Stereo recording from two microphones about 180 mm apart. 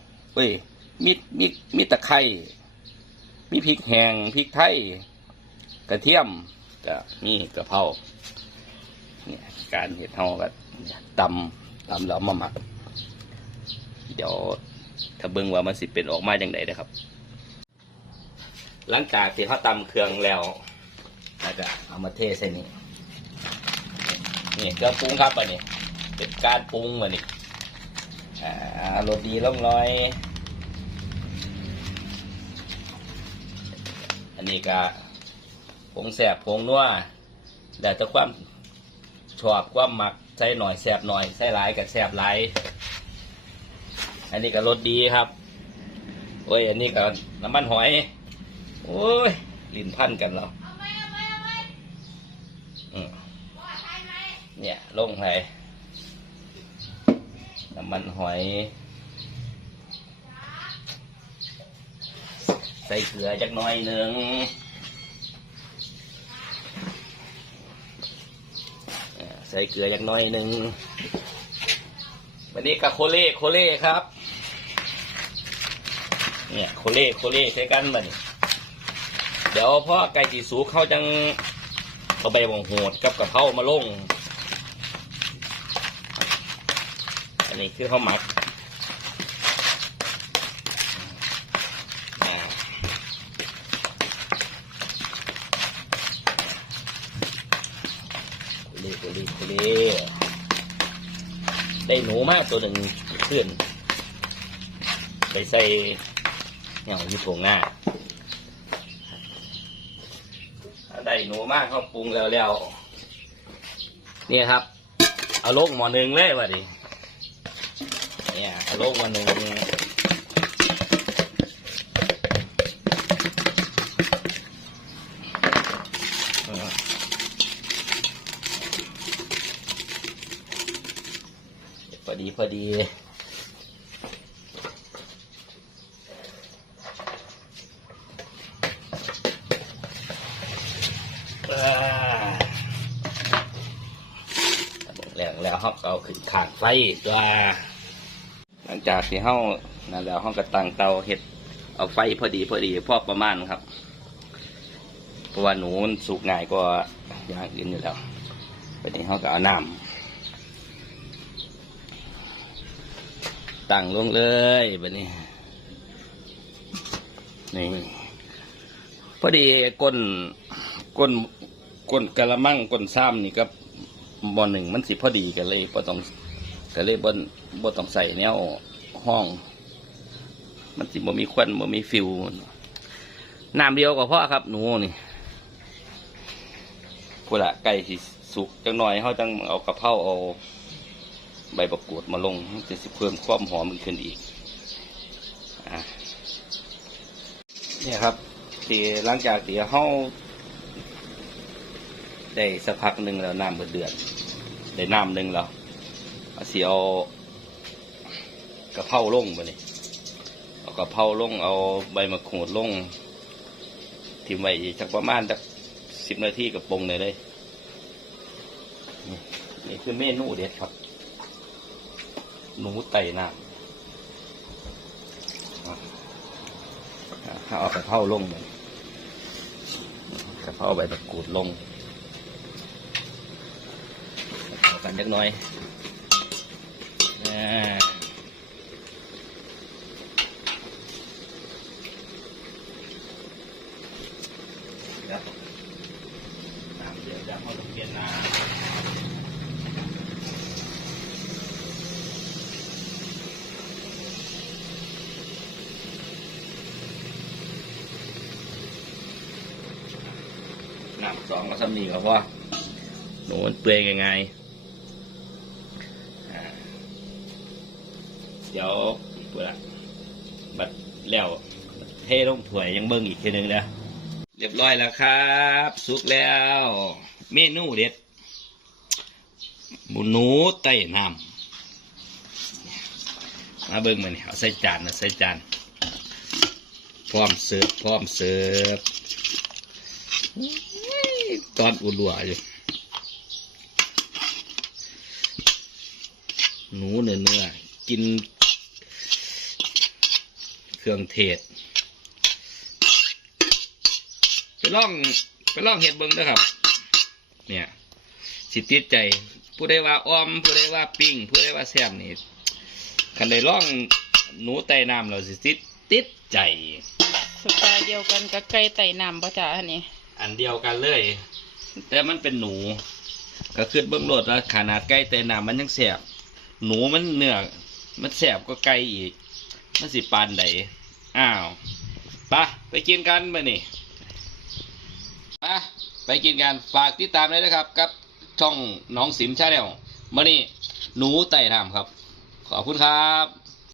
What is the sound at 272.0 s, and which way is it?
A man's voice, 40° right (ahead or behind).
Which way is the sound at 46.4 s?
35° left (ahead or behind).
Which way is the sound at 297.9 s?
55° left (ahead or behind).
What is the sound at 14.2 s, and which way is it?
Speech, 15° left (ahead or behind).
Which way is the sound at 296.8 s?
60° left (ahead or behind).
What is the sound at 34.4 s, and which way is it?
Speech, 25° left (ahead or behind).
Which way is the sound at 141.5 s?
35° left (ahead or behind).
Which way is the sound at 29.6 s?
25° left (ahead or behind).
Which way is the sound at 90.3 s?
5° right (ahead or behind).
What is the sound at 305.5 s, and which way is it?
Speech, 60° left (ahead or behind).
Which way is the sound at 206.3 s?
5° right (ahead or behind).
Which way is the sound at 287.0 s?
60° left (ahead or behind).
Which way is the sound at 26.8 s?
25° left (ahead or behind).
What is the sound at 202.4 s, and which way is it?
A man's voice, 15° right (ahead or behind).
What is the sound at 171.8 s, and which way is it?
Speech, 35° right (ahead or behind).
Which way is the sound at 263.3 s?
65° right (ahead or behind).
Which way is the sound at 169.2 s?
15° left (ahead or behind).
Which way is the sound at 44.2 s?
20° left (ahead or behind).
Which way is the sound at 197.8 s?
15° right (ahead or behind).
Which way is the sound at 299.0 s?
65° left (ahead or behind).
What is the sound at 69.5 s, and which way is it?
Speech, 20° left (ahead or behind).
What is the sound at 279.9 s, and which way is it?
Speech, 45° left (ahead or behind).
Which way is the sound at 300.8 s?
60° left (ahead or behind).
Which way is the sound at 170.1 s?
Centre (ahead or behind).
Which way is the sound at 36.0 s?
25° left (ahead or behind).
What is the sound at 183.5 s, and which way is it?
Speech, 10° right (ahead or behind).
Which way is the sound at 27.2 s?
Centre (ahead or behind).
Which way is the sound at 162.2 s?
25° left (ahead or behind).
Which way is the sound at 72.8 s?
5° left (ahead or behind).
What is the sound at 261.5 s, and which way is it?
Speech, 60° right (ahead or behind).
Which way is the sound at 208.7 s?
5° right (ahead or behind).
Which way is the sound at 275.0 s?
60° left (ahead or behind).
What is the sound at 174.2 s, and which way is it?
Speech, 20° right (ahead or behind).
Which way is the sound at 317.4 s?
Centre (ahead or behind).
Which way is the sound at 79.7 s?
30° left (ahead or behind).